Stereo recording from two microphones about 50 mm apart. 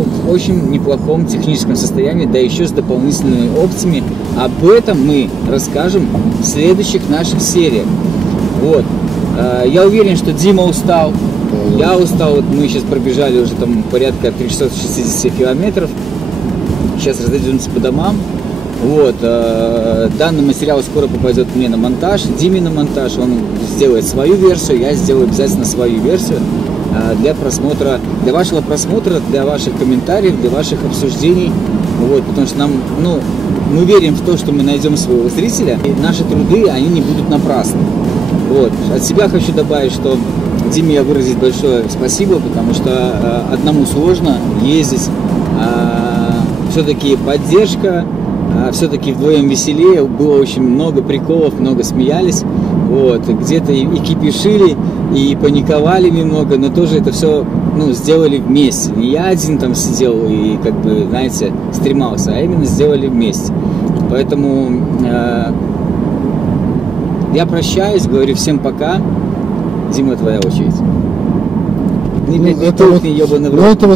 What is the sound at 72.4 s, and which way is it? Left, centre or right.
A man's voice, centre.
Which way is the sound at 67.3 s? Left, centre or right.
Centre.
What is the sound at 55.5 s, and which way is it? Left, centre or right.
Speech, centre.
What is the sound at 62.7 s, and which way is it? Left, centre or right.
Speech, centre.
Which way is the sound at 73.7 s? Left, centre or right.
Centre.